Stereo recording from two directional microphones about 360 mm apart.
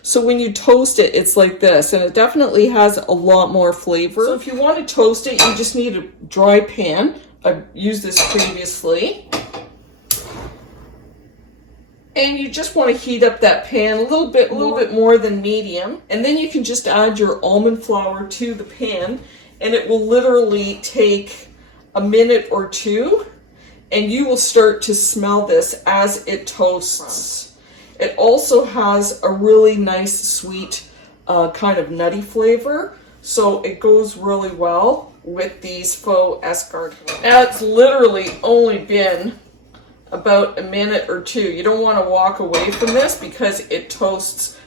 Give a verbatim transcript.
So when you toast it, it's like this, and it definitely has a lot more flavor. So if you want to toast it, you just need a dry pan. I've used this previously. And you just want to heat up that pan a little bit, a little bit more than medium. And then you can just add your almond flour to the pan, and it will literally take a minute or two, and you will start to smell this as it toasts. It also has a really nice, sweet, uh, kind of nutty flavor, so it goes really well with these faux escargots. Now it's literally only been about a minute or two. You don't want to walk away from this because it toasts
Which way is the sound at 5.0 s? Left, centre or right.
Left.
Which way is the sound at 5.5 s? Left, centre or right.
Centre.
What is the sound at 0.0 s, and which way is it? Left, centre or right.
Speech, centre.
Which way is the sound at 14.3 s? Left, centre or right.
Centre.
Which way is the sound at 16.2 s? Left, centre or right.
Centre.